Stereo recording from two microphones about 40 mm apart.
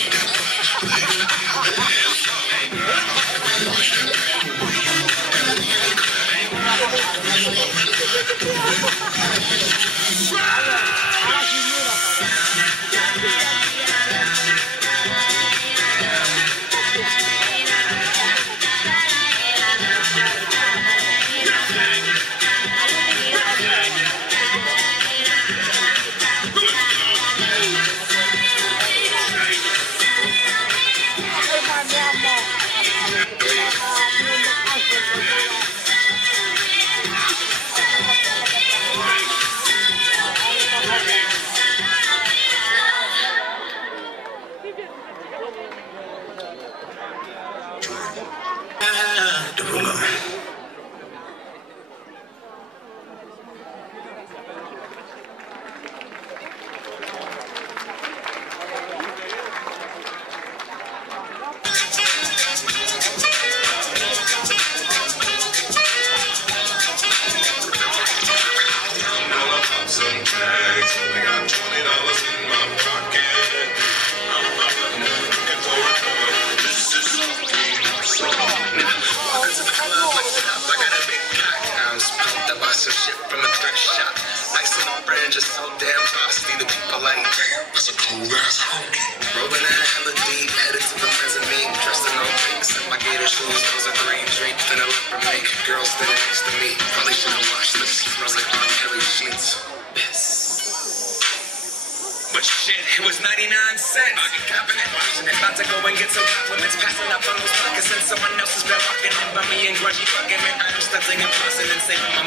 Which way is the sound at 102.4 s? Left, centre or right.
Centre.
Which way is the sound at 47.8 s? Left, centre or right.
Centre.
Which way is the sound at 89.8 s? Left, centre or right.
Centre.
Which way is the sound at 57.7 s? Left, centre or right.
Left.